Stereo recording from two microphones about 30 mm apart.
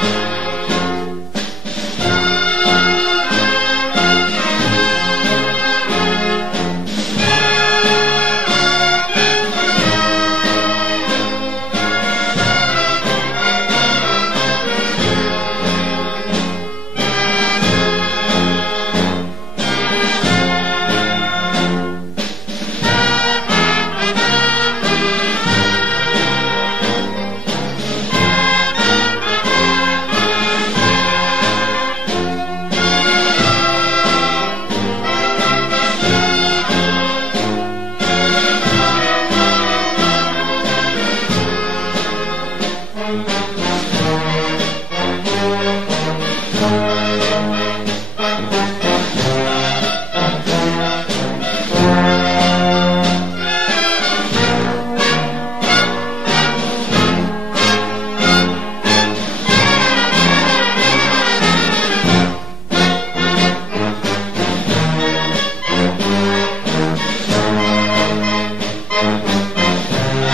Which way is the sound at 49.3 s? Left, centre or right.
Left.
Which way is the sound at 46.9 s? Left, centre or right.
Left.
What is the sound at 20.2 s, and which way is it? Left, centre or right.
Music, left.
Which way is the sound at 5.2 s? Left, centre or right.
Left.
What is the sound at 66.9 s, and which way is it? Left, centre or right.
Music, centre.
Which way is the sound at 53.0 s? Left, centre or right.
Left.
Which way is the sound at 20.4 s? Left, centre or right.
Left.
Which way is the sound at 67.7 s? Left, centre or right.
Left.